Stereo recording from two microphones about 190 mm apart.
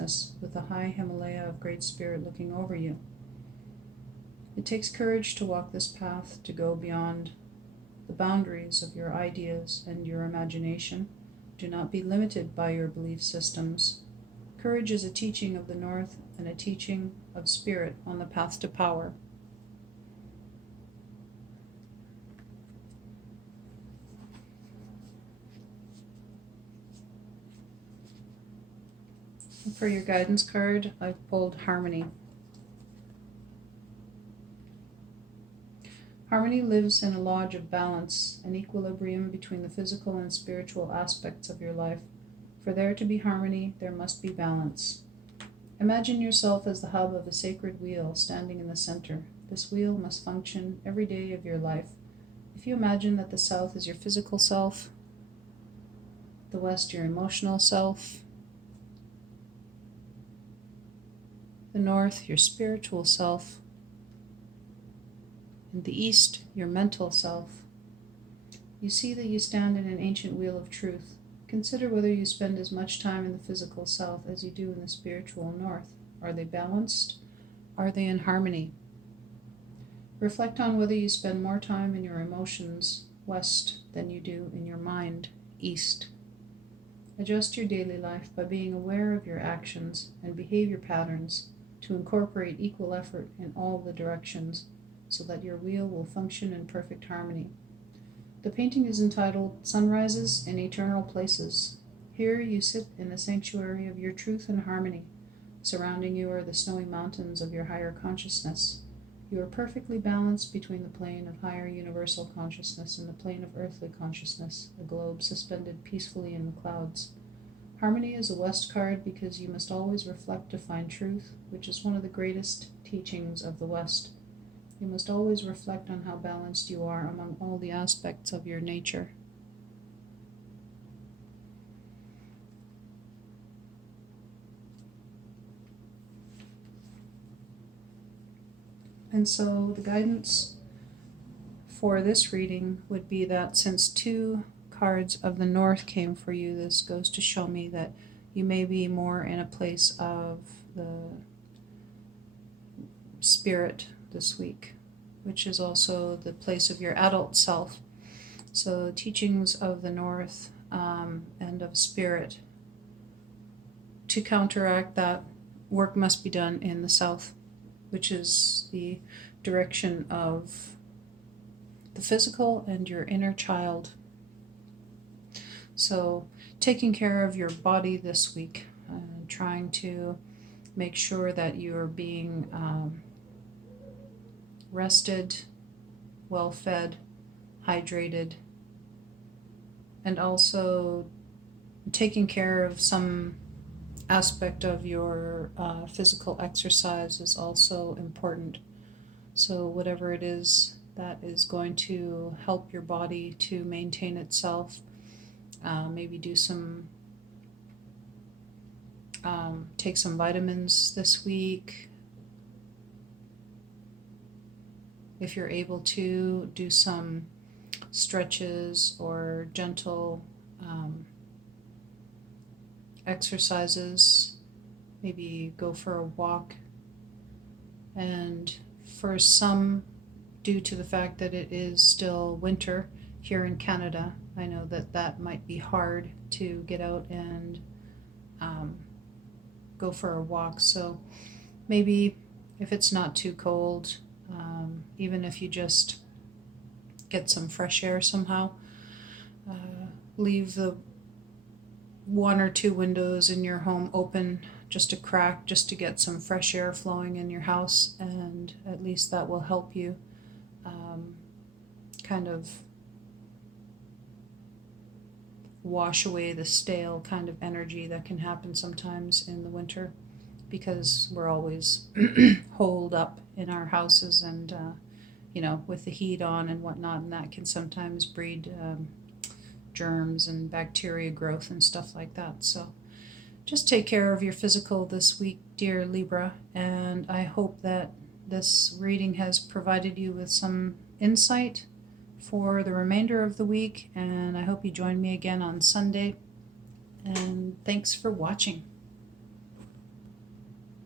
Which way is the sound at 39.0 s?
50° right (ahead or behind).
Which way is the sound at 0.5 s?
55° right (ahead or behind).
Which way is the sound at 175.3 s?
50° right (ahead or behind).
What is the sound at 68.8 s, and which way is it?
Speech, 55° right (ahead or behind).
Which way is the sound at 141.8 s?
55° right (ahead or behind).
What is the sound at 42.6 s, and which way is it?
A woman's voice, 55° right (ahead or behind).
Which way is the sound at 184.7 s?
50° right (ahead or behind).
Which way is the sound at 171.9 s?
45° right (ahead or behind).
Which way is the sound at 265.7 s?
45° right (ahead or behind).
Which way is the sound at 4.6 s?
55° right (ahead or behind).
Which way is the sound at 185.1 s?
50° right (ahead or behind).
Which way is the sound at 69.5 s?
55° right (ahead or behind).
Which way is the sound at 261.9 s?
45° right (ahead or behind).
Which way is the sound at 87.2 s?
55° right (ahead or behind).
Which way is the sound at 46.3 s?
55° right (ahead or behind).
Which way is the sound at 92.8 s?
50° right (ahead or behind).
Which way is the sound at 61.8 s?
50° right (ahead or behind).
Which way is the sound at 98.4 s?
50° right (ahead or behind).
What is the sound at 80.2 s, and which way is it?
A woman's voice, 55° right (ahead or behind).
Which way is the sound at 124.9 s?
50° right (ahead or behind).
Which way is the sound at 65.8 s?
45° right (ahead or behind).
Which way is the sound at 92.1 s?
55° right (ahead or behind).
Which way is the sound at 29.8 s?
50° right (ahead or behind).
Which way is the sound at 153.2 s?
45° right (ahead or behind).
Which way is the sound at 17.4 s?
55° right (ahead or behind).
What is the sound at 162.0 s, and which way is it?
Speech, 50° right (ahead or behind).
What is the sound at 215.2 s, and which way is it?
Speech, 45° right (ahead or behind).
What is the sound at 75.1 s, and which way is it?
A woman's voice, 55° right (ahead or behind).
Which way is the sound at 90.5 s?
55° right (ahead or behind).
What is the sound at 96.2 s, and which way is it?
A woman's voice, 50° right (ahead or behind).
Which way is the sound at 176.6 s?
50° right (ahead or behind).